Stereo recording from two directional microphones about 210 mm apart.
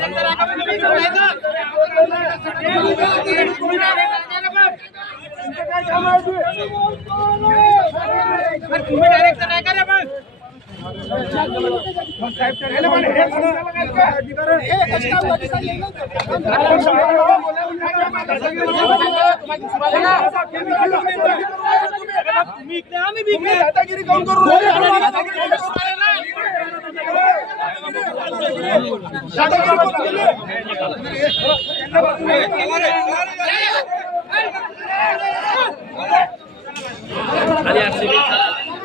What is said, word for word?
दादागिरी काऊन करू दादागिरी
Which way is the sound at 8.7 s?
50° right (ahead or behind).